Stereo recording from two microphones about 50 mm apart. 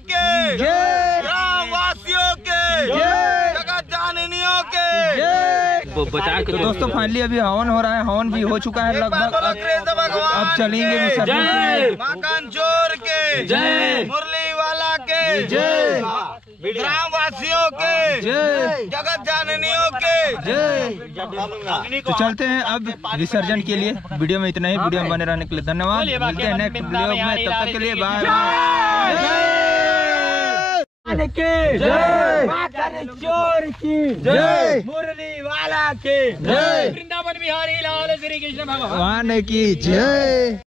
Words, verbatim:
के ग्रामवासियों के जगत जननियों के बचा के। तो दोस्तों फाइनली अभी हवन हो रहा है, हवन भी हो चुका है लगभग। अब चलेंगे विसर्जन। मकान चोर के जय, मुरली वाला के जय, ग्रामवासियों के जय, जगत जननियों के जय। तो चलते हैं अब विसर्जन के लिए। वीडियो में इतना ही, वीडियो में बने रहने के लिए धन्यवाद। मिलते हैं नेक्स्ट वीडियो में, तब तक के लिए बाय के जय, चोर की जय, मुरली वाला के जय, वृंदावन बिहारी लाल श्री कृष्ण भगवान की जय।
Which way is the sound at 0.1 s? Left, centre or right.
Right.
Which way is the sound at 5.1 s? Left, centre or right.
Right.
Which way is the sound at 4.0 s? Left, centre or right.
Right.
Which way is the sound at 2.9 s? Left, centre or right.
Right.